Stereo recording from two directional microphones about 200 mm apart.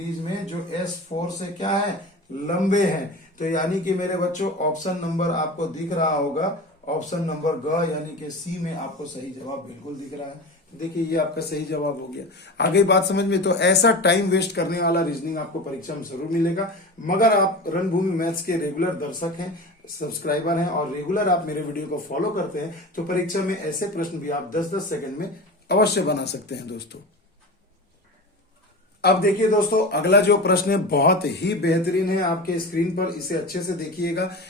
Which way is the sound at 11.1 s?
50° left (ahead or behind).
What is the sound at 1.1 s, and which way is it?
Speech, 35° left (ahead or behind).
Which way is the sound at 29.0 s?
45° left (ahead or behind).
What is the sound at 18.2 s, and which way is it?
A man's voice, 45° left (ahead or behind).